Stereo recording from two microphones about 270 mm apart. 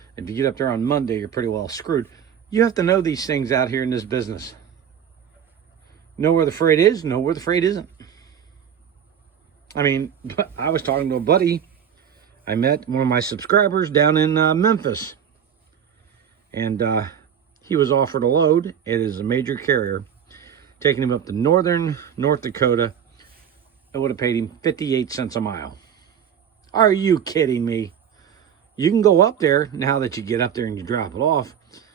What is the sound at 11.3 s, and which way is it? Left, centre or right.
Speech, right.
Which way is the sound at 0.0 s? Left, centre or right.
Centre.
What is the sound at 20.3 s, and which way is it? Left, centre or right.
Speech, centre.